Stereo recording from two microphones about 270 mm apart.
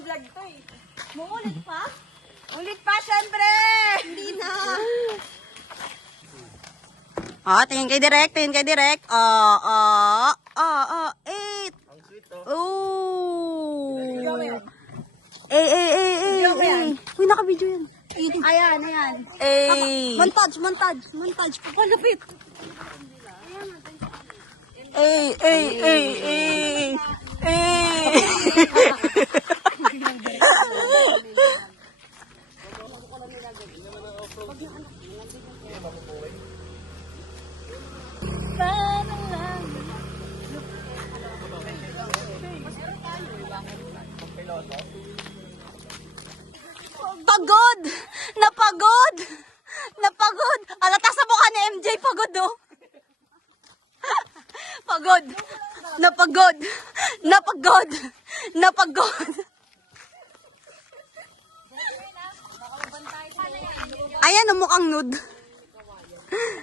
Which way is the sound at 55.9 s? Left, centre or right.
Centre.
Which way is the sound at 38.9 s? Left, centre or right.
Centre.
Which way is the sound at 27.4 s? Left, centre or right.
Centre.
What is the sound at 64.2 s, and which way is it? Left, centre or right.
Speech, centre.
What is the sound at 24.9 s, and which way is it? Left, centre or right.
Speech, centre.